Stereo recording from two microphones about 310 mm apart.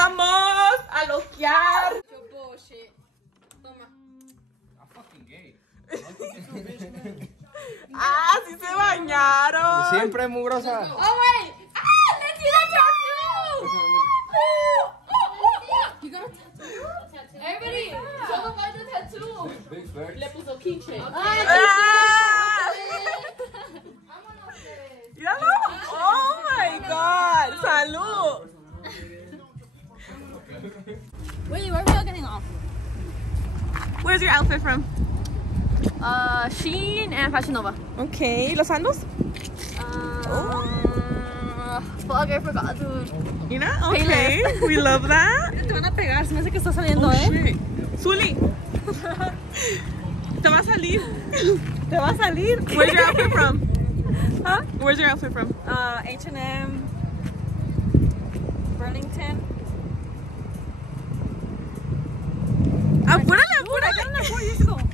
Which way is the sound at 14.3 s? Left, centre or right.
Right.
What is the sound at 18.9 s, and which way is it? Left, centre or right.
Music, centre.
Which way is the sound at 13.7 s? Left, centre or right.
Right.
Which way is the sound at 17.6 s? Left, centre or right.
Centre.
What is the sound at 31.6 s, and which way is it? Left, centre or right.
Vehicle, centre.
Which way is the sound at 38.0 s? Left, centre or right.
Centre.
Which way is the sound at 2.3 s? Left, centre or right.
Right.